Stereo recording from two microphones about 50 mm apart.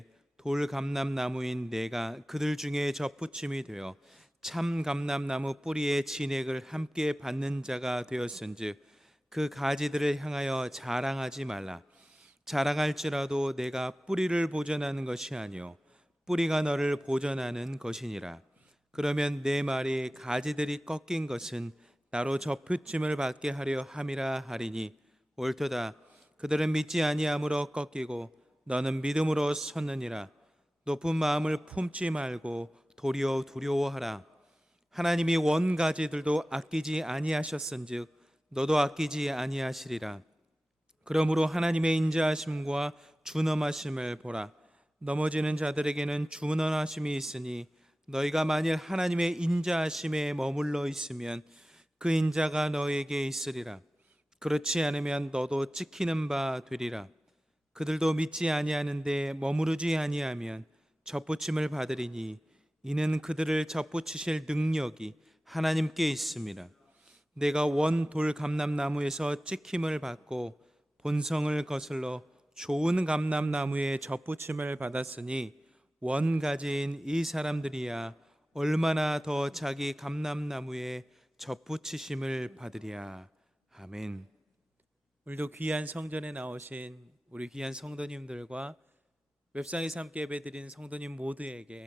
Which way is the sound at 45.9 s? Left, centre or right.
Centre.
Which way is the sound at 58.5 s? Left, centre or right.
Centre.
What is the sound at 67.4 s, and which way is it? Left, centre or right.
A man's voice, centre.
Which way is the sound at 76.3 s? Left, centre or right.
Centre.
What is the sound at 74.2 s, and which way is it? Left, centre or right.
Speech, right.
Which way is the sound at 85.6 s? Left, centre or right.
Right.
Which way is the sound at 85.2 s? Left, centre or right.
Right.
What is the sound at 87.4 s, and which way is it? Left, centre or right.
A man's voice, centre.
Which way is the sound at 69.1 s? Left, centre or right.
Centre.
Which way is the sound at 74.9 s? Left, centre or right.
Right.